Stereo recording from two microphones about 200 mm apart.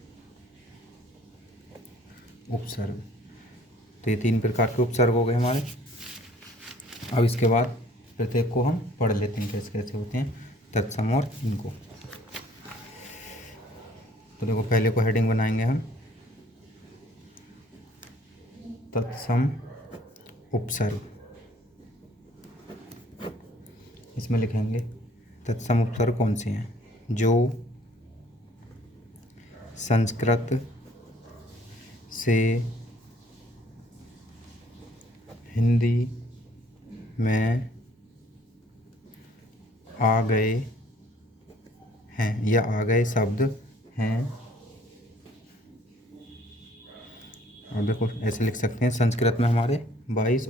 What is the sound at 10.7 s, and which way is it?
Speech, 35° left (ahead or behind).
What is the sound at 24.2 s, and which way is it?
Speech, 45° left (ahead or behind).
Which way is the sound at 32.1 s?
40° left (ahead or behind).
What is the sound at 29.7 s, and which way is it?
Speech, 35° left (ahead or behind).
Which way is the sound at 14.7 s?
45° left (ahead or behind).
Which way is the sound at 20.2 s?
40° left (ahead or behind).